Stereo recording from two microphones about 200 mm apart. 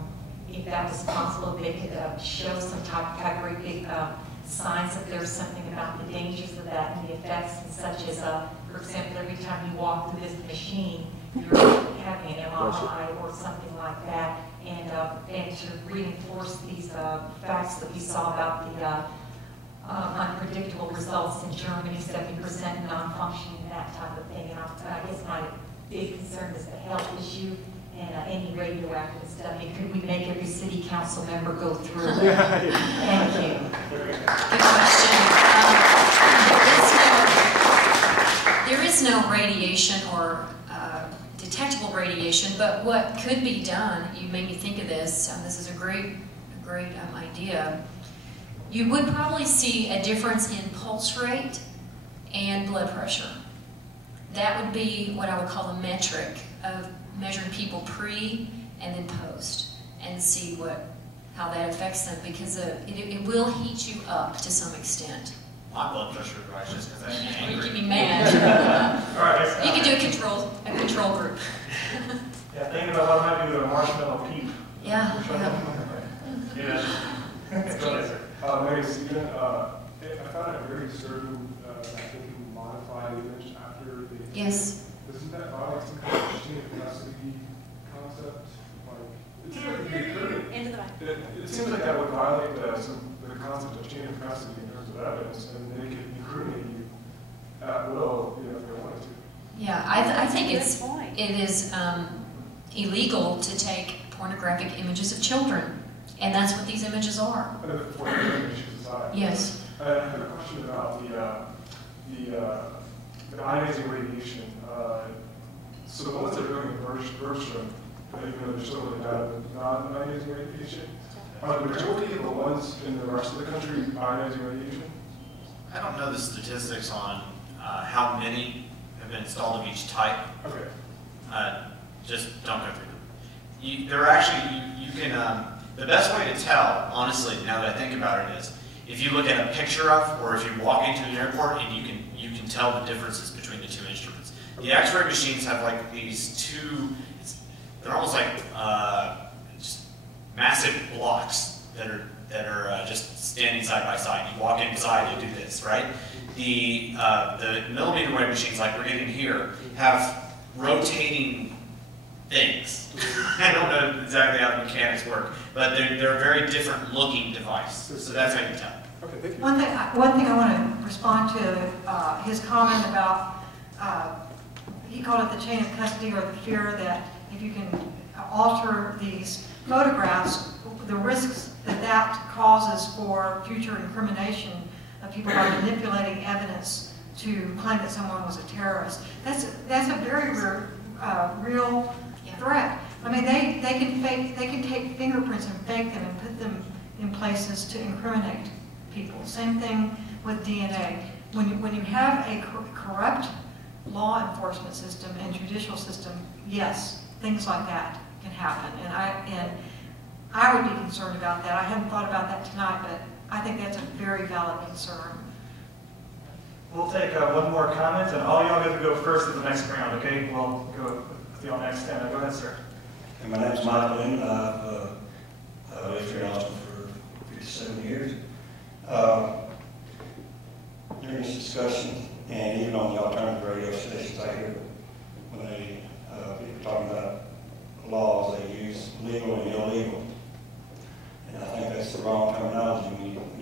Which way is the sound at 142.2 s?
Centre (ahead or behind).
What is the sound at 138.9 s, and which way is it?
A man's voice, centre (ahead or behind).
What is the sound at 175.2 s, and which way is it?
A man's voice, centre (ahead or behind).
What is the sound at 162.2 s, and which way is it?
A man's voice, centre (ahead or behind).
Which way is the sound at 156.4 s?
Centre (ahead or behind).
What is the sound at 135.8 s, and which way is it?
A man's voice, centre (ahead or behind).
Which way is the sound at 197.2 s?
Centre (ahead or behind).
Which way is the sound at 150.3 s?
Centre (ahead or behind).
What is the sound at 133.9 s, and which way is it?
A man's voice, centre (ahead or behind).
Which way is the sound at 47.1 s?
Centre (ahead or behind).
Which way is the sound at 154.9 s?
Centre (ahead or behind).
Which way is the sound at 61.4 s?
Centre (ahead or behind).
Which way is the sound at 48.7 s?
Centre (ahead or behind).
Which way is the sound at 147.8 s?
Centre (ahead or behind).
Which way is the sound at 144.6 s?
Centre (ahead or behind).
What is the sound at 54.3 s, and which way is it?
A woman's voice, centre (ahead or behind).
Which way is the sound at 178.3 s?
Centre (ahead or behind).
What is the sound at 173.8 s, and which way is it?
A man's voice, centre (ahead or behind).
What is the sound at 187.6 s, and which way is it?
A woman's voice, centre (ahead or behind).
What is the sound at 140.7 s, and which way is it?
A man's voice, centre (ahead or behind).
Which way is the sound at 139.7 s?
15° right (ahead or behind).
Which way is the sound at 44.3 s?
Centre (ahead or behind).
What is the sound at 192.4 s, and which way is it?
A woman's voice, 10° right (ahead or behind).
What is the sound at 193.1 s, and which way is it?
A woman's voice, centre (ahead or behind).